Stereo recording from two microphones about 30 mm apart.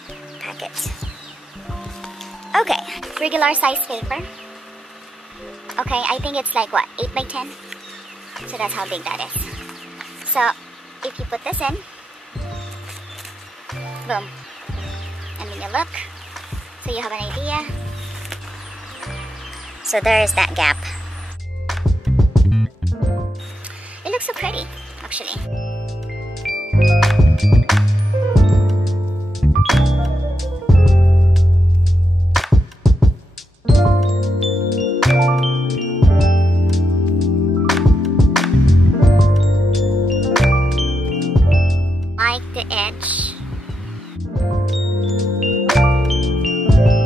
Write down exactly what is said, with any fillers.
packet. Okay, regular size paper. Okay, I think it's like what, eight by ten? So that's how big that is. So if you put this in, boom, and then you look, so you have an idea. So there is that gap. It looks so pretty, actually. Like the edge.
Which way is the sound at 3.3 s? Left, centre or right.
Right.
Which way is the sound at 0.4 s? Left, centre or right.
Centre.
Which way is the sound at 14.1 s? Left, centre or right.
Right.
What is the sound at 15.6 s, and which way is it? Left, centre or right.
Chicken, right.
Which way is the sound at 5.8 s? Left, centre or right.
Right.